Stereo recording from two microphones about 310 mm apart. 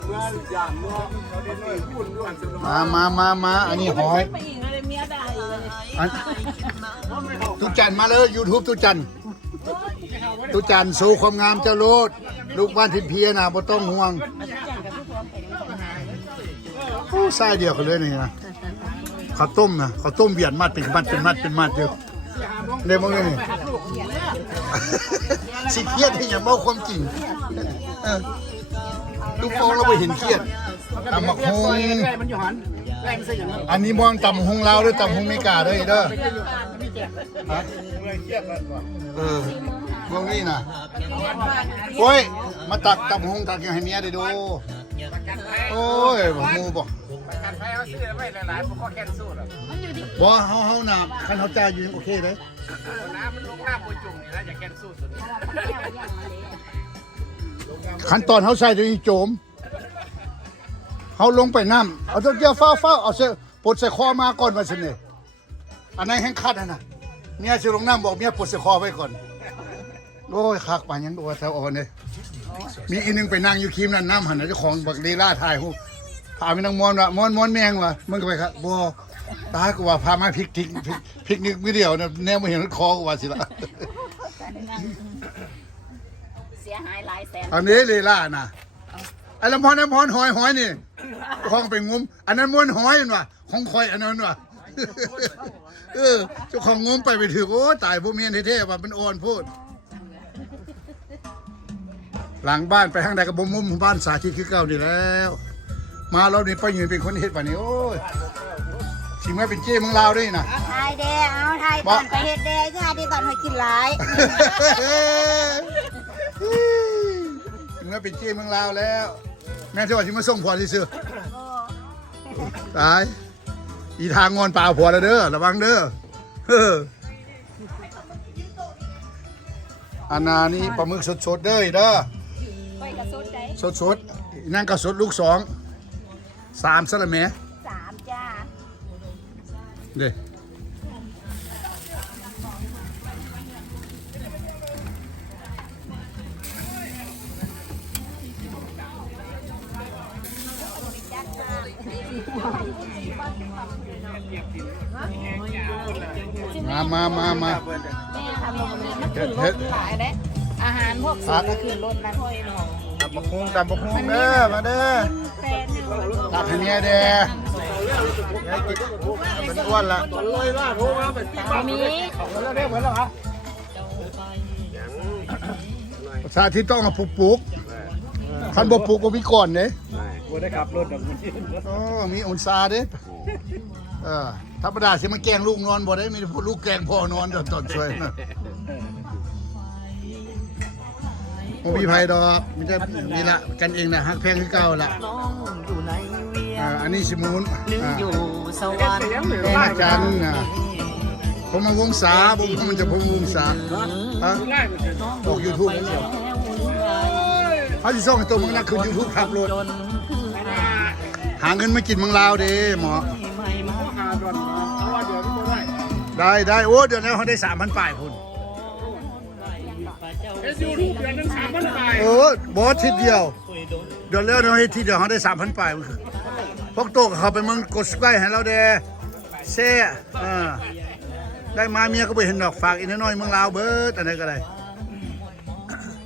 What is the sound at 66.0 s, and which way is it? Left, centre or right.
Speech, centre.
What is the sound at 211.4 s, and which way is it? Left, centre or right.
A man's voice, centre.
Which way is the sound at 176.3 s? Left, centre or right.
Centre.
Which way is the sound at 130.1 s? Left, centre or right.
Centre.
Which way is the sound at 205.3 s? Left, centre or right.
Centre.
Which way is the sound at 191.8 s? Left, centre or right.
Centre.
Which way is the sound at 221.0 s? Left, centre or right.
Left.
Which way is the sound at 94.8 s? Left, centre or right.
Centre.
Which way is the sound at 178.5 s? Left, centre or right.
Centre.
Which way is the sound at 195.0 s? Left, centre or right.
Centre.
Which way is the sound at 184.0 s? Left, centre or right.
Centre.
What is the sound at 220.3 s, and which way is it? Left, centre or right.
Music, left.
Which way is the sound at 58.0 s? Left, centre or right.
Centre.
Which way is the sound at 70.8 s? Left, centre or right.
Centre.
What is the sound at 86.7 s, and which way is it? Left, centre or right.
A man's voice, centre.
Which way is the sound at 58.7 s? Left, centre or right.
Left.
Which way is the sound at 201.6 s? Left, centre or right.
Centre.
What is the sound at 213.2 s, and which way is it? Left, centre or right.
Music, centre.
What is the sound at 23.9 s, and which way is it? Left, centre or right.
Music, centre.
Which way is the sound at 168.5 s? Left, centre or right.
Centre.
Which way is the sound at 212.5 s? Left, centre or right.
Centre.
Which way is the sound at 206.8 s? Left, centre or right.
Centre.